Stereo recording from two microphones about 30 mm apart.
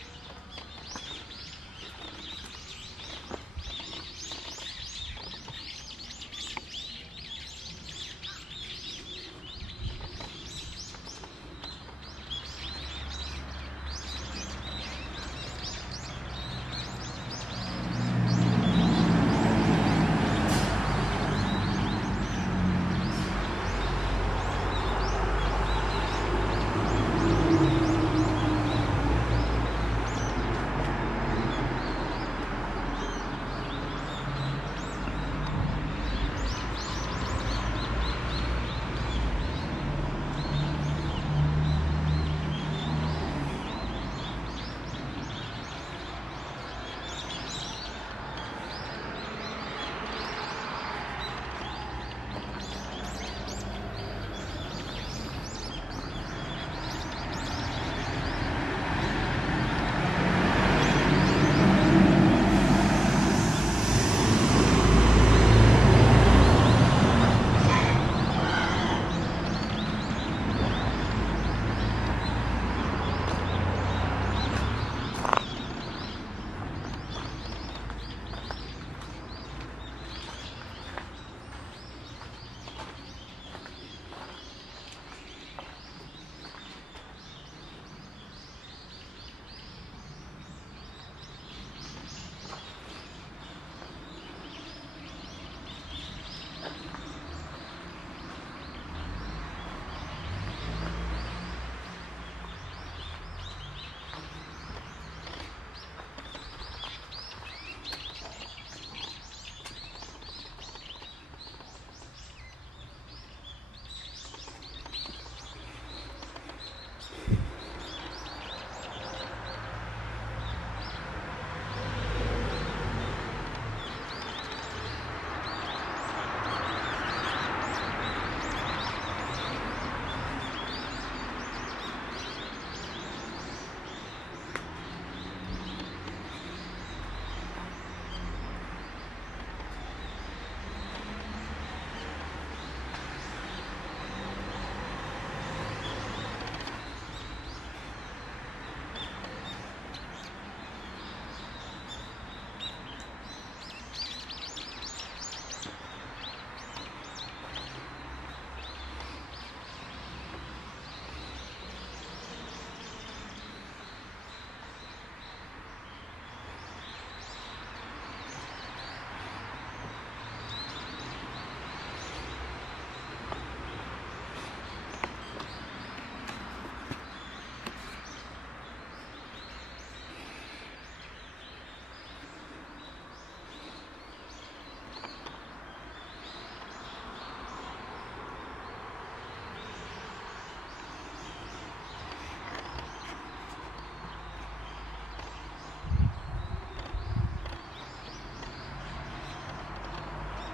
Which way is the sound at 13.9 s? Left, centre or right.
Centre.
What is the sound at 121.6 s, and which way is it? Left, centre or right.
Vehicle, centre.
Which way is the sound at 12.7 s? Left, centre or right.
Centre.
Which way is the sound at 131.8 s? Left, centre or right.
Centre.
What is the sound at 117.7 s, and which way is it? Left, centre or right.
Chirp, centre.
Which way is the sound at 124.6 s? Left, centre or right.
Centre.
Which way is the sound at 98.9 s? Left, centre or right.
Centre.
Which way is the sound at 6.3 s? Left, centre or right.
Centre.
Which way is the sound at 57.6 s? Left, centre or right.
Centre.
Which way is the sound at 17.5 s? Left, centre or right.
Centre.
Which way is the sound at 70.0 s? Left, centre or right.
Centre.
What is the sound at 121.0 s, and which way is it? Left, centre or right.
Vehicle, centre.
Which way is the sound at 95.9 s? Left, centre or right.
Centre.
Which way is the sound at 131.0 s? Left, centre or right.
Centre.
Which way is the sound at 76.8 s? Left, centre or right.
Centre.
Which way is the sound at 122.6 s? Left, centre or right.
Left.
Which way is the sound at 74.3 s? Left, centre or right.
Centre.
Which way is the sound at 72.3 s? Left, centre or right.
Centre.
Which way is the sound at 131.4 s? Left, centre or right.
Left.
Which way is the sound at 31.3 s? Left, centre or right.
Centre.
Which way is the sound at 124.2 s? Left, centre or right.
Centre.